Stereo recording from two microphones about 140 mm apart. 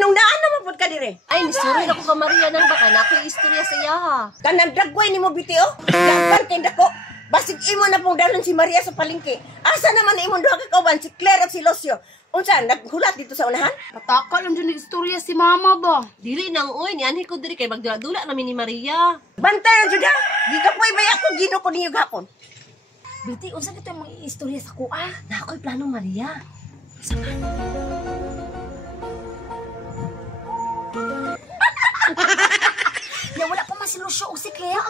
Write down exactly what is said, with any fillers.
Nung naan naman po ka dire. Ay, sorry na ko ka Maria nang baka na ako istorya sa iya ha. Kanang dragway ni mo biti oh. Laban kay dako. Basig imo na pong dalon si Maria sa palengke. Asa naman na imong duha ka kauban si Claire at si Lucio. Unsa naghulat dito sa unahan? Pataka lang dyan istorya si mama ba. Dili nang uy ni anhi ko diri kay magdula-dula namin ni Maria. Bantay ra jud ha. Di ka poy bay ako gino ko niyo gahapon. Biti unsa kito mga istorya sa kuha? Na ako'y plano Maria. Ya wala pa masilusyo o si Clea.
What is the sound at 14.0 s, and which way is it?
A woman's voice, 20° left (ahead or behind).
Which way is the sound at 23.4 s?
10° left (ahead or behind).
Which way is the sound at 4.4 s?
40° left (ahead or behind).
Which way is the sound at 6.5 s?
35° left (ahead or behind).